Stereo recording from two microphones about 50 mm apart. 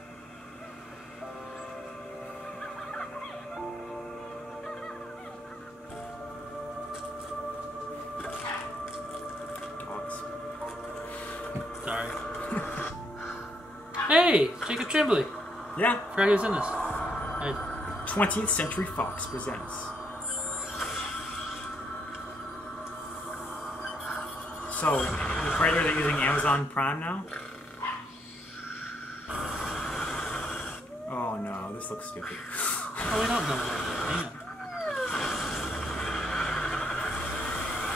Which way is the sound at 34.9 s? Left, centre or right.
Centre.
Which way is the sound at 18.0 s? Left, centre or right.
Left.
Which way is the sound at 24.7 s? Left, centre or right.
Left.